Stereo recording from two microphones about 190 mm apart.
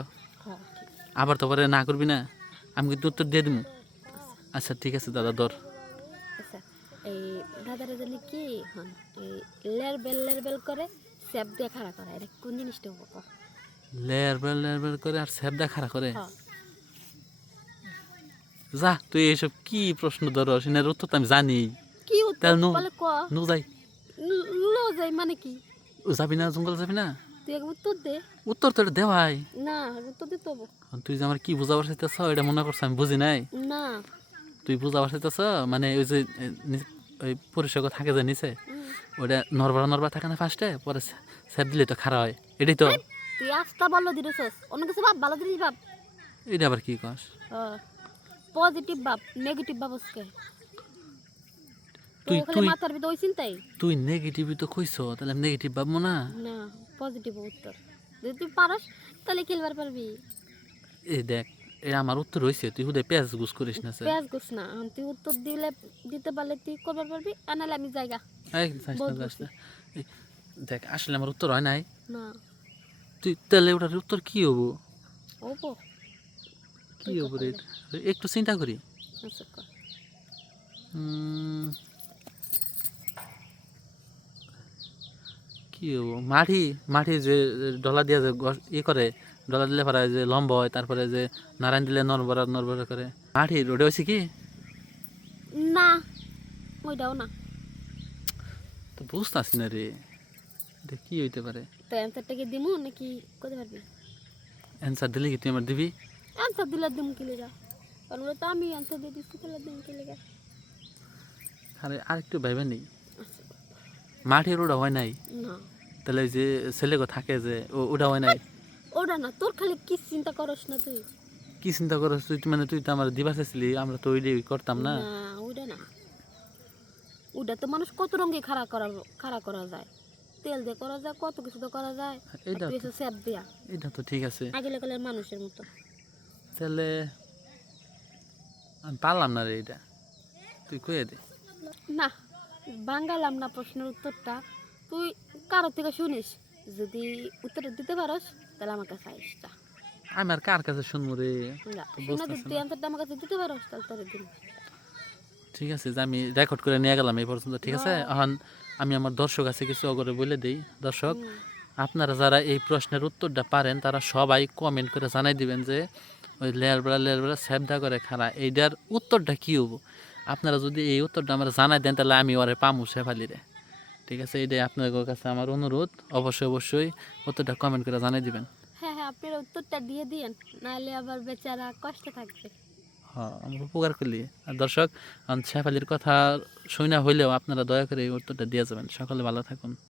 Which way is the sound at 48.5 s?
10° right (ahead or behind).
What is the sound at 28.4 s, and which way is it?
Speech, 20° right (ahead or behind).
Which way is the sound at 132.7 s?
5° right (ahead or behind).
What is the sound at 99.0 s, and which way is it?
Speech, 5° left (ahead or behind).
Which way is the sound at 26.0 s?
15° right (ahead or behind).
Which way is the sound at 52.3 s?
10° right (ahead or behind).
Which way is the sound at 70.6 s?
25° right (ahead or behind).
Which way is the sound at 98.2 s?
5° left (ahead or behind).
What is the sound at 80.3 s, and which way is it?
Bird vocalization, 5° right (ahead or behind).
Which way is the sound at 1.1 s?
5° right (ahead or behind).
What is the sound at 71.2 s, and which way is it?
Speech, 25° right (ahead or behind).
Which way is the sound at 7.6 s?
5° right (ahead or behind).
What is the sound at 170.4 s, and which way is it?
Speech, 5° left (ahead or behind).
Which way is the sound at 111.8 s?
15° right (ahead or behind).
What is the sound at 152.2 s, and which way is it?
Speech, 5° right (ahead or behind).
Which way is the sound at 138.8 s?
15° right (ahead or behind).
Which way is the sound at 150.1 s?
15° right (ahead or behind).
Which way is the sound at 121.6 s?
15° right (ahead or behind).